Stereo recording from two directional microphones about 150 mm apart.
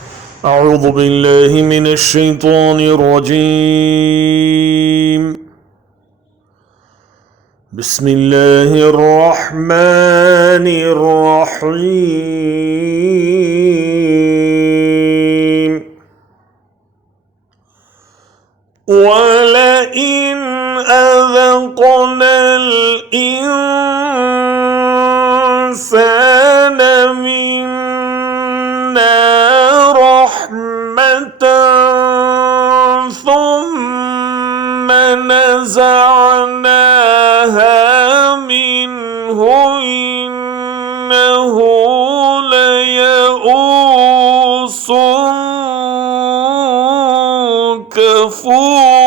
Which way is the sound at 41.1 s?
30° right (ahead or behind).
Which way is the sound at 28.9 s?
35° right (ahead or behind).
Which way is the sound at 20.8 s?
25° right (ahead or behind).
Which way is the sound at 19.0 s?
40° right (ahead or behind).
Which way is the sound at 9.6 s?
25° right (ahead or behind).